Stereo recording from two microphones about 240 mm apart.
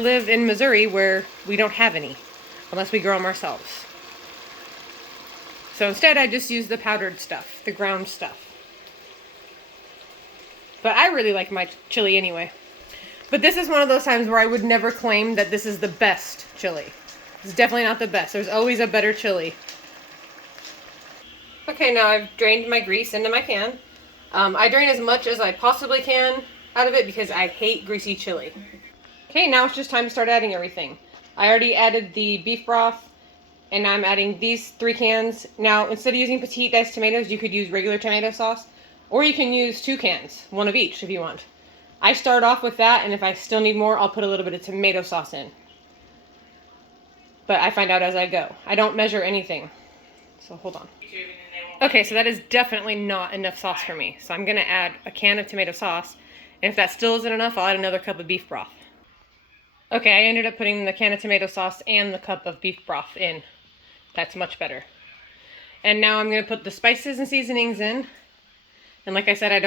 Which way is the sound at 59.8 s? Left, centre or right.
Centre.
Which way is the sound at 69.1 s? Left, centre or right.
Centre.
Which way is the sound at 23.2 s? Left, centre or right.
Centre.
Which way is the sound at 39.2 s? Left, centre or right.
Right.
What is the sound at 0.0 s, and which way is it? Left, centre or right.
A woman's voice, centre.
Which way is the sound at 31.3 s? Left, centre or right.
Right.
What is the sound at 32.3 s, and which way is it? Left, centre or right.
A woman's voice, centre.